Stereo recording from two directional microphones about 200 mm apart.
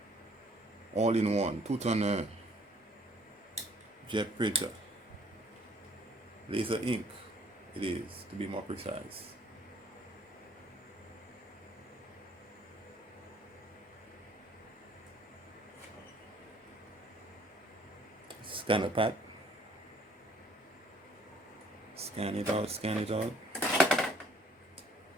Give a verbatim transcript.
all in one. Put on a jet printer, laser ink it is, to be more precise. Scanner pad. Scan it out, scan it out.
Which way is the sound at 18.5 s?
25° right (ahead or behind).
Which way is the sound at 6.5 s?
25° right (ahead or behind).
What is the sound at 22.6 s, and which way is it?
Speech, 30° right (ahead or behind).